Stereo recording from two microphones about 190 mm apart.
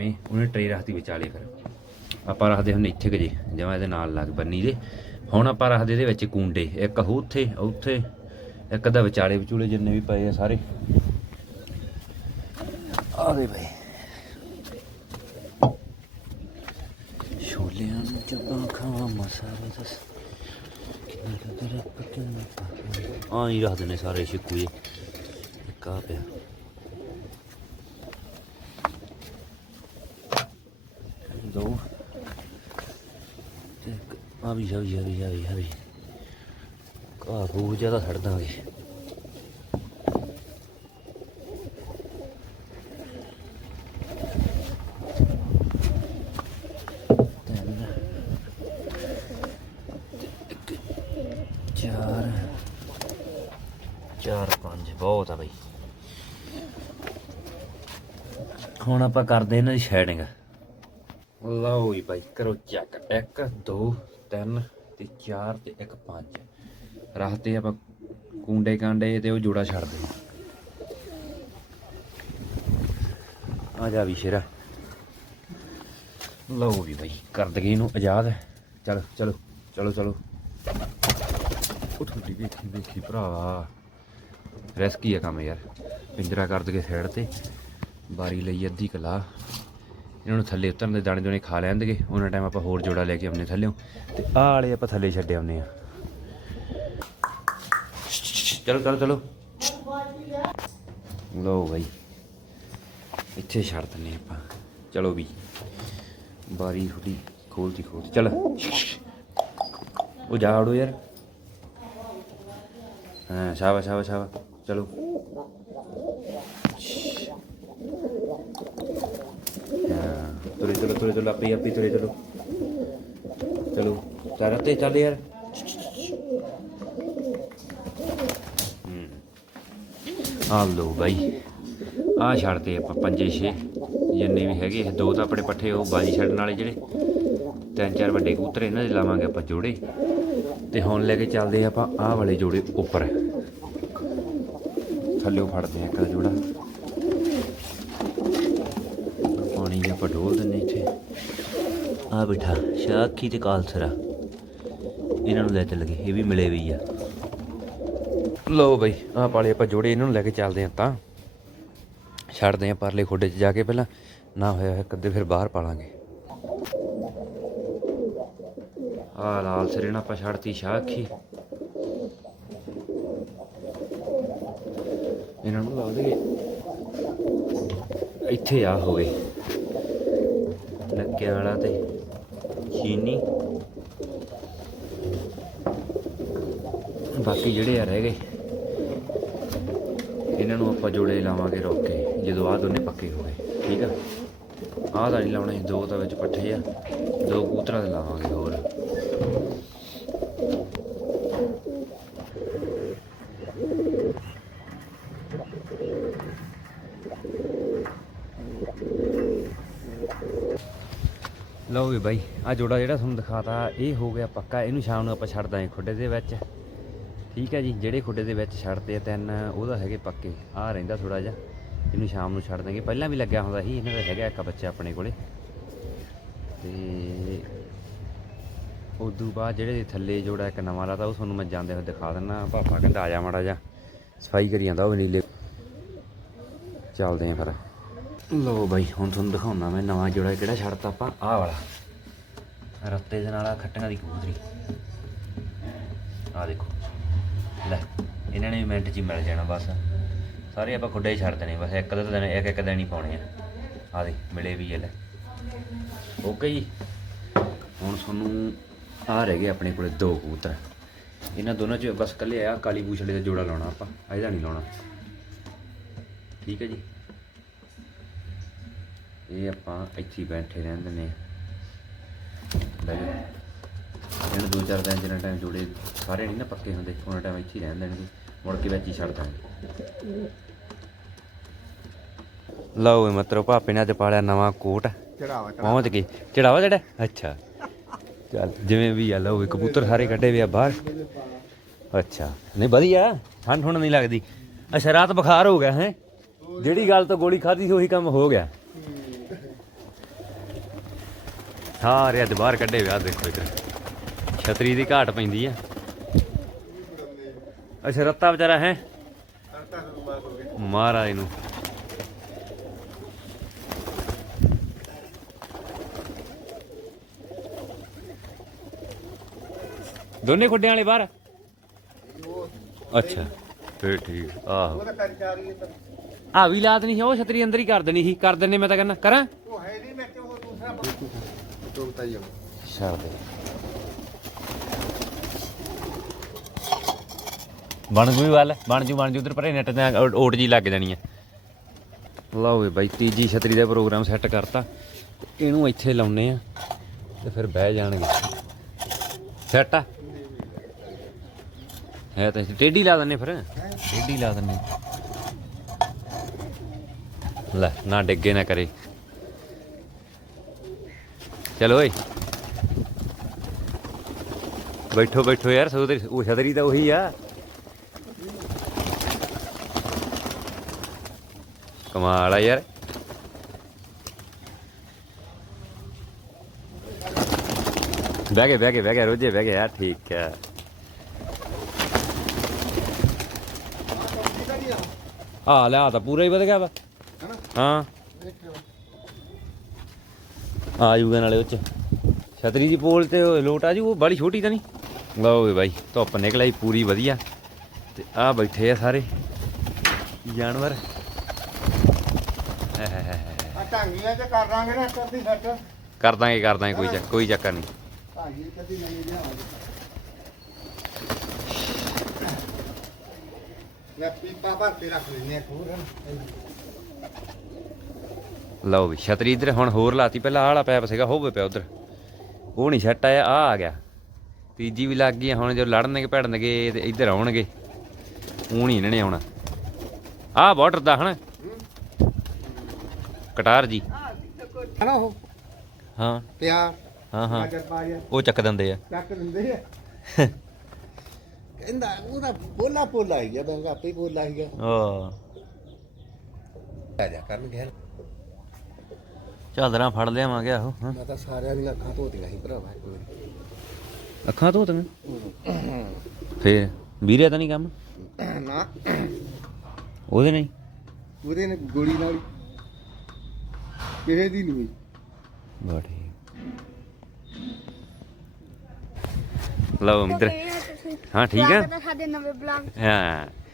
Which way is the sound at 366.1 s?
15° left (ahead or behind).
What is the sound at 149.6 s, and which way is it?
Speech, 5° left (ahead or behind).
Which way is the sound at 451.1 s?
60° right (ahead or behind).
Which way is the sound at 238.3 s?
Centre (ahead or behind).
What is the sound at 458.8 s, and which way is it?
Speech, 55° right (ahead or behind).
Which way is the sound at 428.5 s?
5° left (ahead or behind).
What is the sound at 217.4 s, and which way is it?
Speech, 5° left (ahead or behind).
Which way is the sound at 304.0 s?
5° right (ahead or behind).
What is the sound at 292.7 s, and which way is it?
Speech, 30° left (ahead or behind).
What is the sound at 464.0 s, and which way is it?
Speech, 60° right (ahead or behind).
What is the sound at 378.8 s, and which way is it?
Speech, 15° left (ahead or behind).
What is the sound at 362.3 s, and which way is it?
Bird, 20° left (ahead or behind).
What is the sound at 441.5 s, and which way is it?
Speech, 60° right (ahead or behind).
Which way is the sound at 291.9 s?
15° left (ahead or behind).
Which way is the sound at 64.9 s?
15° right (ahead or behind).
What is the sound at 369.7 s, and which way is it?
Pigeon, 25° left (ahead or behind).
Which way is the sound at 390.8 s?
20° left (ahead or behind).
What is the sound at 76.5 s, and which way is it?
Speech, 10° left (ahead or behind).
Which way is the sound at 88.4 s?
Centre (ahead or behind).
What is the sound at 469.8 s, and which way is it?
Speech, centre (ahead or behind).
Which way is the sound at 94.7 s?
15° right (ahead or behind).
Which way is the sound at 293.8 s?
Centre (ahead or behind).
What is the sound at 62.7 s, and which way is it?
Speech, 25° left (ahead or behind).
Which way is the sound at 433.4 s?
5° left (ahead or behind).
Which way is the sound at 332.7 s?
20° left (ahead or behind).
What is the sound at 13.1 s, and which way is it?
Speech, 10° right (ahead or behind).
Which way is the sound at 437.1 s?
Centre (ahead or behind).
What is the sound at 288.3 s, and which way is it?
Speech, 15° right (ahead or behind).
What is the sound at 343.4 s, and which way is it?
Cutlery, 20° right (ahead or behind).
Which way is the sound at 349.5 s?
25° right (ahead or behind).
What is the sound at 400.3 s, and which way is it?
Speech, 10° right (ahead or behind).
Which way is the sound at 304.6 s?
Centre (ahead or behind).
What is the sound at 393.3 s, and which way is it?
Speech, centre (ahead or behind).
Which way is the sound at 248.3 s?
5° right (ahead or behind).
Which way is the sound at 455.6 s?
35° right (ahead or behind).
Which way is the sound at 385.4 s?
30° left (ahead or behind).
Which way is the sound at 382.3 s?
35° right (ahead or behind).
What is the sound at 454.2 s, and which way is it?
Speech, 60° right (ahead or behind).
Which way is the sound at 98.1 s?
Centre (ahead or behind).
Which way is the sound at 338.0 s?
Centre (ahead or behind).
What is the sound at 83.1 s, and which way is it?
Speech, 10° left (ahead or behind).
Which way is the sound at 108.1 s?
5° left (ahead or behind).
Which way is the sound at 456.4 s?
20° right (ahead or behind).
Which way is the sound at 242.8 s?
Centre (ahead or behind).